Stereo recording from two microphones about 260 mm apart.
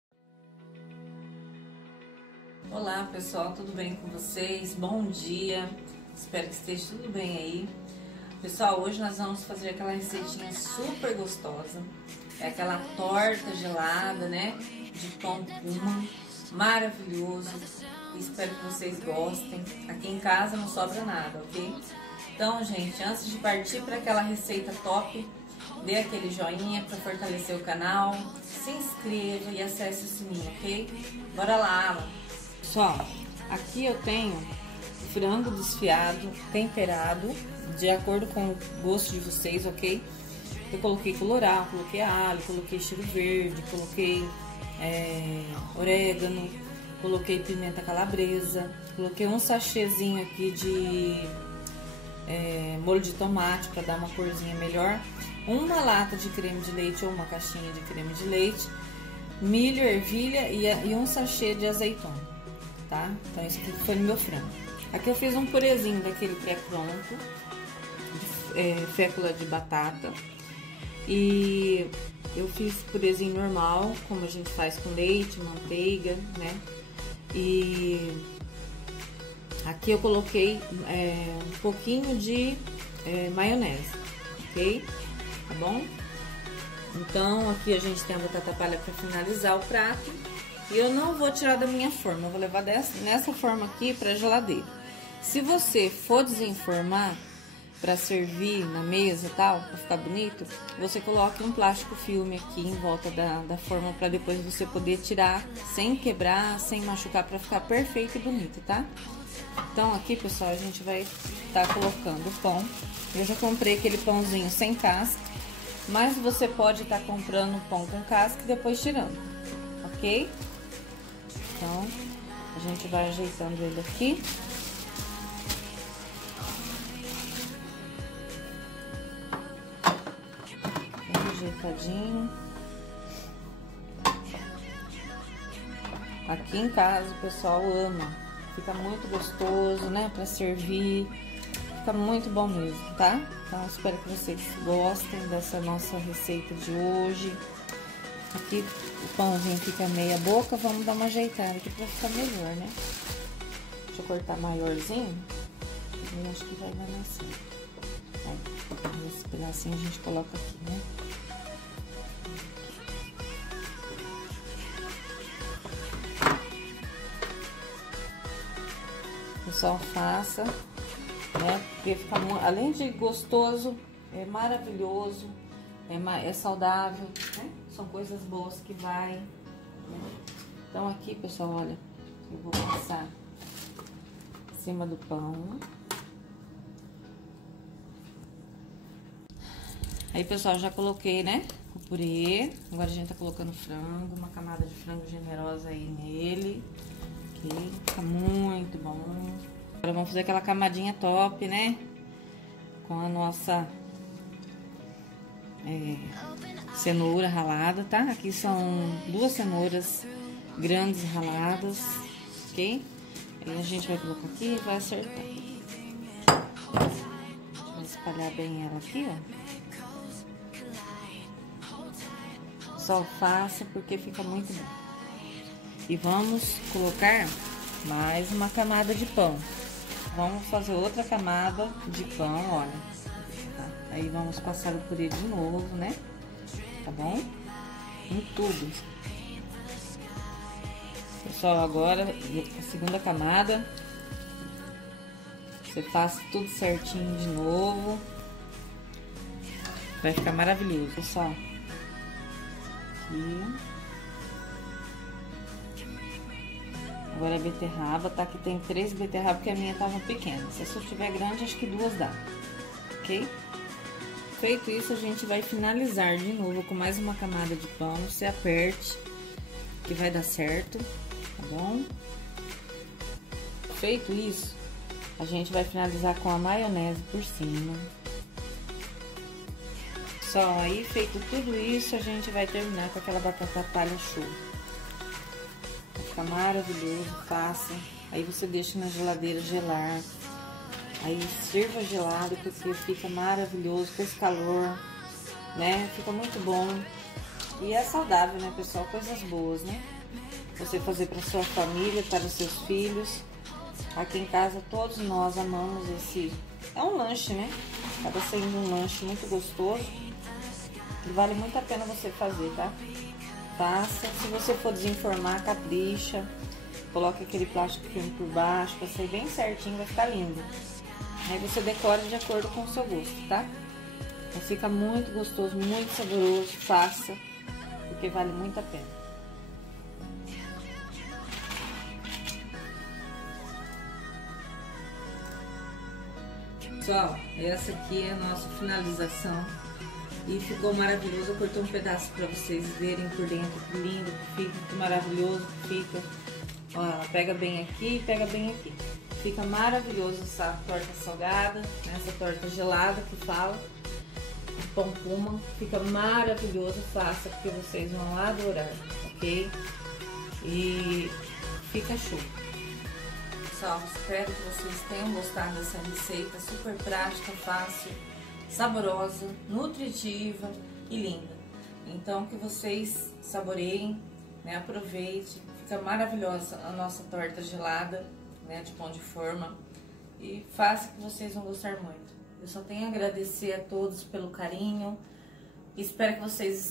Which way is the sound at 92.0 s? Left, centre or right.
Left.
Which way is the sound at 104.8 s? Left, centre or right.
Left.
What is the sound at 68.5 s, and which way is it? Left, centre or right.
Speech, left.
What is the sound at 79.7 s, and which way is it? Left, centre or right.
Speech, left.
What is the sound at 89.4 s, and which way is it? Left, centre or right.
Speech, left.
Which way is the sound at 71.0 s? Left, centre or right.
Left.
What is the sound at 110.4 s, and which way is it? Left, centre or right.
A woman's voice, left.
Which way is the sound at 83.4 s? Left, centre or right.
Left.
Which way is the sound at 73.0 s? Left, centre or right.
Left.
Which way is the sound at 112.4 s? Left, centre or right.
Left.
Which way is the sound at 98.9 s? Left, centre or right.
Left.